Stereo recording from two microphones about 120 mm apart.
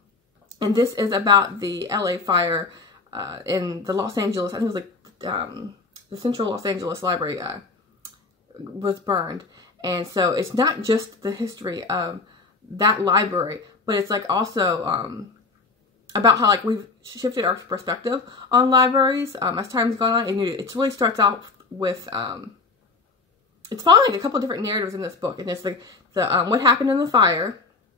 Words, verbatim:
And this is about the L A fire uh, in the Los Angeles, I think it was like um, the Central Los Angeles Library uh, was burned. And so it's not just the history of that library, but it's like also um, about how like we've shifted our perspective on libraries um, as time's gone on. And it really starts out with, um, it's following a couple different narratives in this book. And it's like the um, what happened in the fire,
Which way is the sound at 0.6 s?
35° right (ahead or behind).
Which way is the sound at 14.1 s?
30° right (ahead or behind).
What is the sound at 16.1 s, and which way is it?
Speech, 30° right (ahead or behind).